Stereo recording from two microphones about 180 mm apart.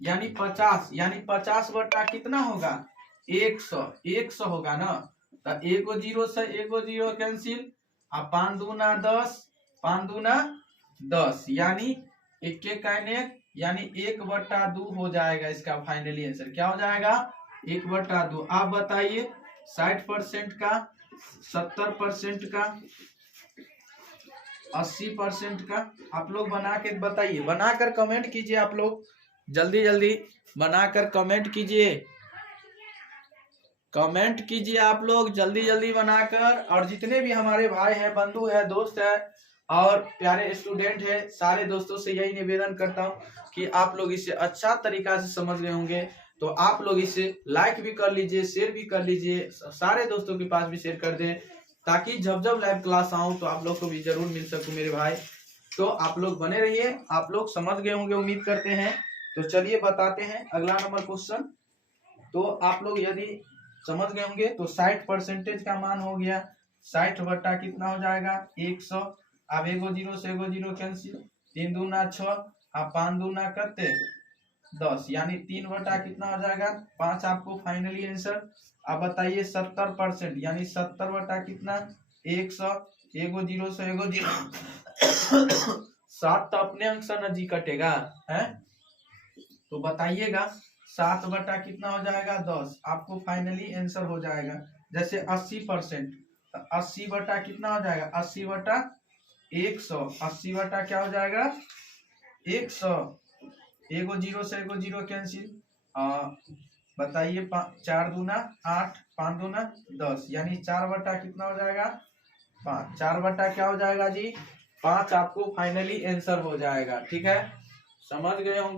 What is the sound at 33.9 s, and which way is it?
Speech, 35° right (ahead or behind).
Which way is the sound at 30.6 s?
50° right (ahead or behind).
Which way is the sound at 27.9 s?
30° right (ahead or behind).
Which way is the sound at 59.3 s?
10° left (ahead or behind).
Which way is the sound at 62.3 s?
30° left (ahead or behind).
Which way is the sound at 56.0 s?
20° left (ahead or behind).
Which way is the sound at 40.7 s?
25° left (ahead or behind).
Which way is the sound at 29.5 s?
75° right (ahead or behind).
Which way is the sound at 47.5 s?
15° left (ahead or behind).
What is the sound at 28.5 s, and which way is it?
Speech, 50° right (ahead or behind).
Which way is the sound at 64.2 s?
10° left (ahead or behind).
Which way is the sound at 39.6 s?
15° left (ahead or behind).